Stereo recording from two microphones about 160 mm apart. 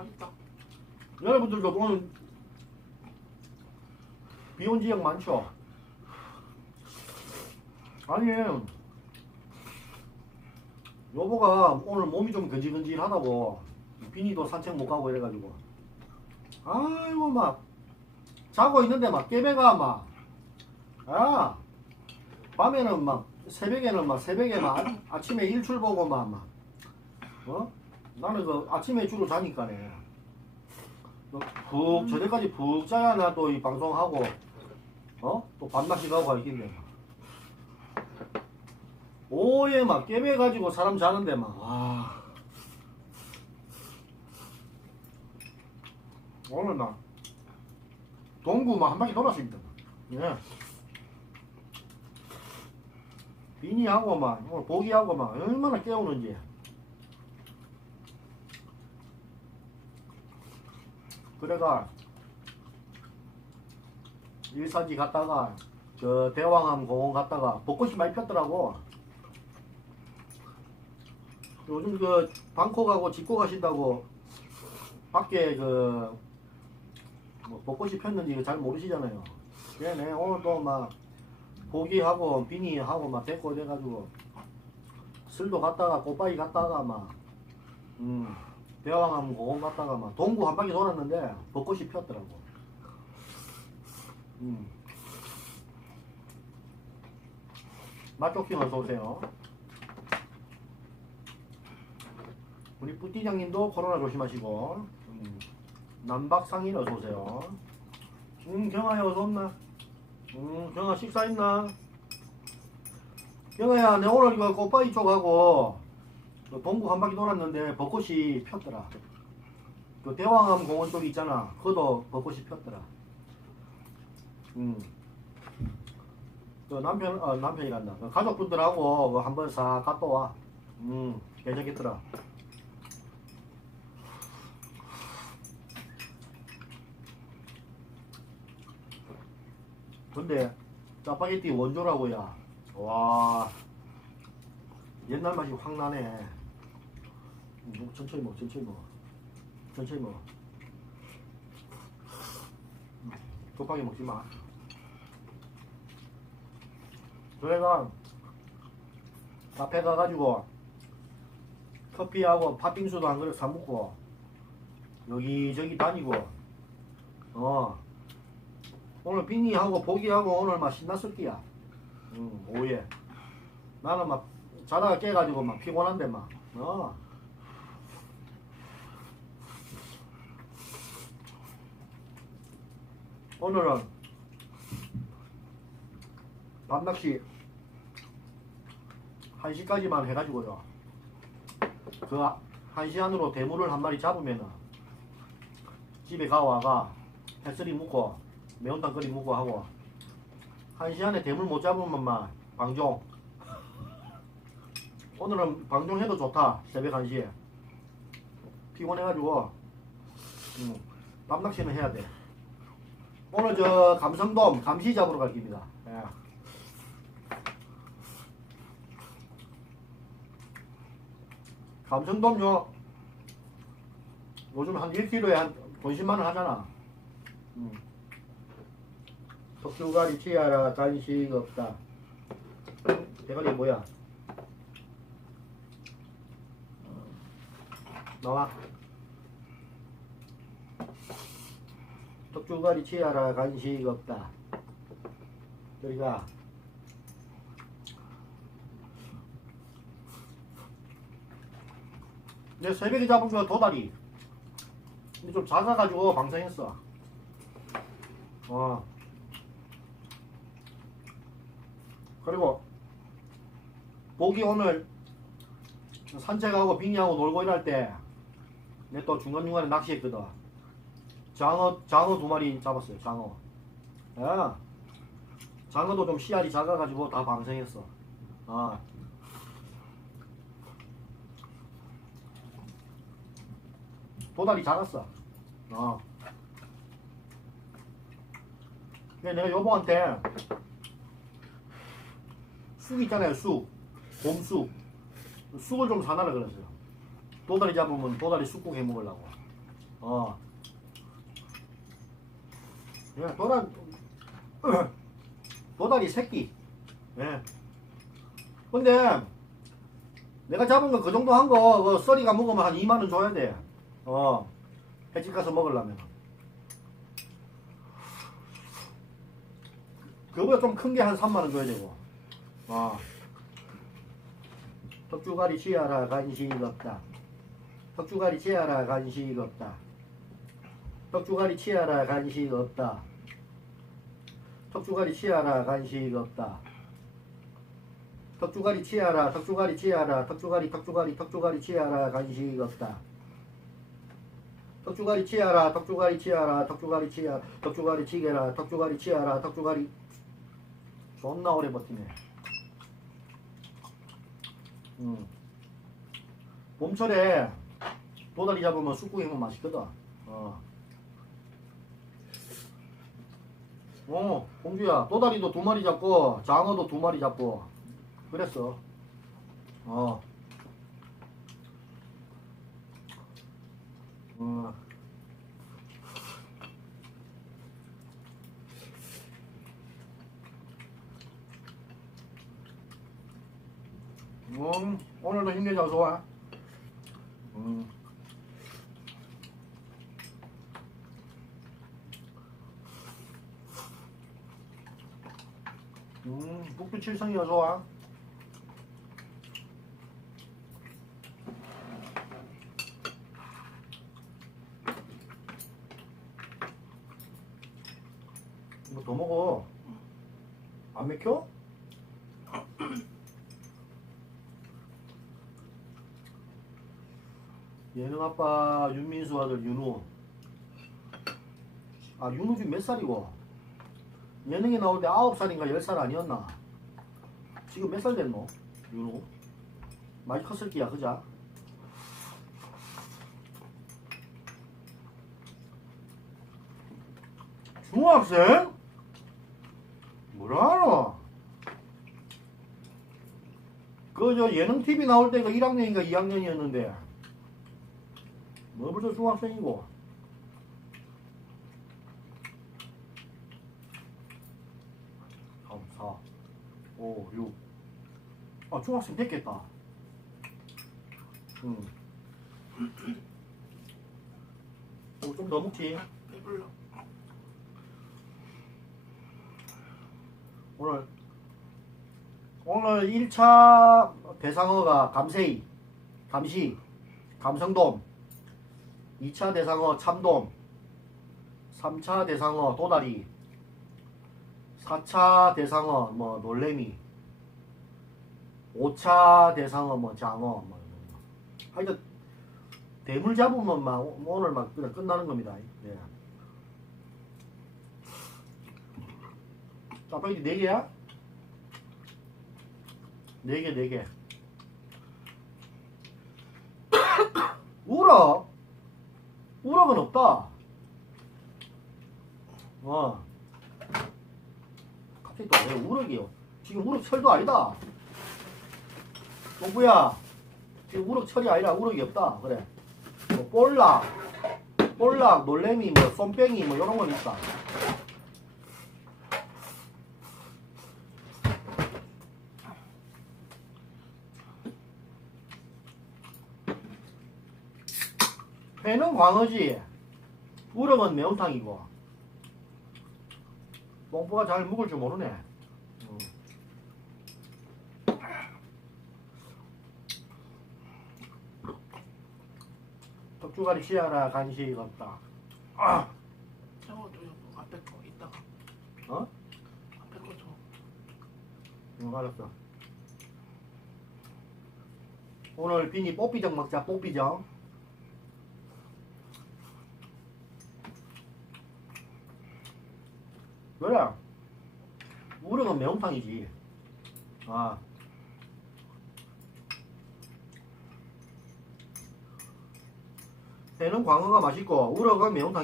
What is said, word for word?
맛있다. 여러분들도 오늘 비온 지역 많죠? 아니 여보가 오늘 몸이 좀 근질근질하다고 비니도 산책 못 가고 이래가지고 아이고 막 자고 있는데 막 깨배가 막 아 밤에는 막 새벽에는 막 새벽에 막 아, 아침에 일출 보고 막 막 어? 나는 그 아침에 주로 자니까네 푹 저녁까지 푹 자야 나 또 이 방송하고 어? 또 밤낮이 가고 있겠네. 오후에 막 깨배 가지고 사람 자는데 막 와 오늘 막 동구 막 한 바퀴 돌았습니다. 예. 비니하고 막 오늘 보기하고 막 얼마나 깨우는지. 그래가 일산지 갔다가 저 대왕암 공원 갔다가 벚꽃이 많이 폈더라고. 요즘 그 방콕하고 짚고 가신다고 밖에 그 뭐 벚꽃이 폈는지 잘 모르시잖아요. 그래 오늘도 막 보기하고 비니하고 막 데리고 돼가지고 술도 갔다가 꽃바위 갔다가 막 음. 대왕암 공원 갔다가 막 동구 한 바퀴 돌았는데 벚꽃이 폈더라고. 음. 맛좋긴 어서오세요. 우리 뿌띠장님도 코로나 조심하시고 음. 남박상인 어서오세요. 음 경아야 어서온나? 음 경아 식사했나? 경아야 내 오늘 이거 꽃바위 쪽하고 동구 한 바퀴 돌았는데 벚꽃이 폈더라. 그 대왕암 공원 쪽 있잖아. 그것도 벚꽃이 폈더라. 음. 그 남편, 어, 남편이란다. 그 가족분들하고 한번 싹 갔다 와. 음, 괜찮겠더라. 근데 짜파게티 원조라고야. 와, 옛날 맛이 확 나네. 천천히 먹어, 천천히 먹어, 천천히 먹어. 급하게 먹지 마. 그래가 카페 가가지고 커피하고 팥빙수도 한 그릇 사먹고 여기저기 다니고 어 오늘 빙이하고 보기하고 오늘 막 신났을 끼야. 응, 오후에 나는 막 자다가 깨가지고 막 피곤한데 막 어. 오늘은 밤낚시 한 시까지만 해가지고요. 그 한 시 안으로 대물을 한 마리 잡으면은 집에 가와가 해서리 묵고 매운탕 끓이 묵고 하고 한 시 안에 대물 못 잡으면 막 방종. 오늘은 방종해도 좋다. 새벽 한 시에 피곤해가지고 음, 밤낚시는 해야 돼. 오늘 저 감성돔 감시 잡으러 갈 겁니다. 예. 감성돔요 요즘 한 일 킬로그램에 한 돈 십만 원 하잖아. 음. 석주가리 치아라 간식 없다. 대가리 뭐야? 나와. 턱주가리 치아라 간식 없다. 여기가 내 새벽에 잡은 거 도다리. 근데 좀 작아가지고 방생했어. 어. 그리고 보기 오늘 산책하고 빙이하고 놀고 이럴 때 내 또 중간중간에 낚시했거든. 장어, 장어 두 마리 잡았어요. 장어. 예. 장어도 좀 씨알이 작아가지고 다 방생했어. 아. 도다리 작았어. 어. 근데 내가 여보한테 쑥 있잖아요. 쑥. 곰쑥. 쑥을 좀 사놔라 그랬어요. 도다리 잡으면 도다리 쑥국 해 먹으려고. 어. 예, 도란, 도다리 새끼. 예. 근데, 내가 잡은 거 그 정도 한 거, 그 썰이가 먹으면 한 이만 원 줘야 돼. 어, 횟집 가서 먹으려면. 그거보다 좀 큰 게 한 삼만 원 줘야 되고. 어. 턱주가리 취하라 간식 없다. 턱주가리 취하라 간식 없다. 턱주가리 취하라 간식 없다. 턱주가리 취하라 간식 없다. 턱주가리 취하라 턱주가리 취하라 턱주가리 턱주가리 턱주가리 취하라 간식 없다. 턱주가리 취하라 턱주가리 취하라 턱주가리 취하라 턱주가리 치게라 턱주가리 취하라 턱주가리. 존나 오래 버티네. 음. 봄철에 도다리 잡으면 쑥국이 하면 맛있거든. 어. 어, 공주야, 도다리도 두 마리 잡고 장어도 두 마리 잡고 그랬어. 어. 어. 음, 오늘도 힘내자. 어서와. 음. 음, 북두칠성이 어서와. 뭐 더 먹어. 안 맥혀? 예능 아빠 윤민수 아들 윤우. 아, 윤우 지금 몇 살이고? 예능에 나올 때 아홉 살인가 열 살 아니었나? 지금 몇 살 됐노? 윤우? 많이 컸을 끼야, 그자? 중학생? 뭐라노? 그 저 예능 티비 나올 때가 일 학년인가 이 학년이었는데 뭐 벌써 중학생이고. 삼, 사, 오, 육. 아, 중학생 됐겠다. 응. 어, 좀 더 먹지. 배불러. 오늘 오늘 일 차 대상어가 감세이, 감시, 감성돔. 이 차 대상어 참돔, 삼 차 대상어 도다리, 사 차 대상어 뭐 놀래미, 오 차 대상어 뭐 장어 뭐 하여튼 대물 잡으면 막 오늘 막 그냥 끝나는 겁니다. 네. 짜파게티 네 개야? 네 개, 네 개. 우럭? 우럭은 없다. 어. 갑자기 또 왜 우럭이요? 지금 우럭 철도 아니다. 공부야. 지금 우럭 철이 아니라 우럭이 없다. 그래. 뭐 볼락, 볼락, 놀래미, 뭐 쏨뺑이 뭐 이런 건 있다. 회는 광어지, 우럭은 매운탕이고. 뽕뽀가 잘 먹을 줄 모르네. 음. 턱주가리 취하라 간식 없다. 아! 저거도 여보 앞에 거 이따가. 어? 앞에 거 줘. 응, 알았어. 오늘 빈이 뽀삐정 먹자. 뽀삐정. 그래. 우럭은 매운탕이지. 아. 회는 광어가 맛있고 우럭은 매운탕.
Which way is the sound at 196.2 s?
15° left (ahead or behind).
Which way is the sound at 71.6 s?
15° left (ahead or behind).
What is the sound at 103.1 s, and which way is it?
Speech, 15° left (ahead or behind).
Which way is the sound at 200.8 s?
15° left (ahead or behind).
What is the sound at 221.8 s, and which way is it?
Speech, 15° left (ahead or behind).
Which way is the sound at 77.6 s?
15° left (ahead or behind).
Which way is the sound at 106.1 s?
15° left (ahead or behind).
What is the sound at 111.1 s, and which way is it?
Speech, 15° left (ahead or behind).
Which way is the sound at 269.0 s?
15° left (ahead or behind).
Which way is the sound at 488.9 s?
15° left (ahead or behind).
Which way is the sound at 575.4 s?
15° left (ahead or behind).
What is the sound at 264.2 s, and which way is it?
A man's voice, 15° left (ahead or behind).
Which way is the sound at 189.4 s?
15° left (ahead or behind).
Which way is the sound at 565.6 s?
10° left (ahead or behind).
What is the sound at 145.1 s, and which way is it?
Speech, 15° left (ahead or behind).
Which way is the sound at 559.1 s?
15° left (ahead or behind).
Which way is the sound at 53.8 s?
15° left (ahead or behind).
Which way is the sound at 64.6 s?
15° left (ahead or behind).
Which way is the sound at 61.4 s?
15° left (ahead or behind).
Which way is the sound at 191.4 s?
15° left (ahead or behind).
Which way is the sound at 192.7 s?
15° left (ahead or behind).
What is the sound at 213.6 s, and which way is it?
Speech, 15° left (ahead or behind).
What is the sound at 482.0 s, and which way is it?
Speech, 15° left (ahead or behind).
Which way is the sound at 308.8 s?
15° left (ahead or behind).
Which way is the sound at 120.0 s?
15° left (ahead or behind).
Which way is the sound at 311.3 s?
15° left (ahead or behind).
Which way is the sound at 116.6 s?
15° left (ahead or behind).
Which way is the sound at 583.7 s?
15° left (ahead or behind).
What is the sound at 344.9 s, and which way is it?
Speech, 15° left (ahead or behind).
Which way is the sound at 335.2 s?
15° left (ahead or behind).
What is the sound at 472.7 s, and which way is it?
Speech, 15° left (ahead or behind).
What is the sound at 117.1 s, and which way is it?
Speech, 15° left (ahead or behind).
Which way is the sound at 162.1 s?
15° left (ahead or behind).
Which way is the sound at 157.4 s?
15° left (ahead or behind).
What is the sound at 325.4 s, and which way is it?
Speech, 15° left (ahead or behind).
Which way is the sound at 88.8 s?
15° left (ahead or behind).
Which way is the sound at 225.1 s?
15° left (ahead or behind).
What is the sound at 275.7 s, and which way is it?
A man's voice, 15° left (ahead or behind).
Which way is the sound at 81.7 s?
15° left (ahead or behind).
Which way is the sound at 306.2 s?
15° left (ahead or behind).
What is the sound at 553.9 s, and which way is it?
Speech, 15° left (ahead or behind).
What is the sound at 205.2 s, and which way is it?
Speech, 15° left (ahead or behind).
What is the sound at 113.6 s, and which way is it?
Speech, 15° left (ahead or behind).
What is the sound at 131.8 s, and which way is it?
Speech, 15° left (ahead or behind).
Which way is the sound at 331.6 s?
15° left (ahead or behind).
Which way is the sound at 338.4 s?
15° left (ahead or behind).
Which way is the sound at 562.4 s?
15° left (ahead or behind).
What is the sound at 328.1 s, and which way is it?
Speech, 15° left (ahead or behind).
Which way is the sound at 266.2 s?
15° left (ahead or behind).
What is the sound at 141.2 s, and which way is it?
Speech, 15° left (ahead or behind).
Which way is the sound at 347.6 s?
15° left (ahead or behind).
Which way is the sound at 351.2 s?
15° left (ahead or behind).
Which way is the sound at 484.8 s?
15° left (ahead or behind).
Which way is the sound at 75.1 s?
15° left (ahead or behind).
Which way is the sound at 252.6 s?
15° left (ahead or behind).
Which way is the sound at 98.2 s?
15° left (ahead or behind).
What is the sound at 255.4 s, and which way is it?
Speech, 15° left (ahead or behind).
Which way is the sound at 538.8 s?
15° left (ahead or behind).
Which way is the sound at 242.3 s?
15° left (ahead or behind).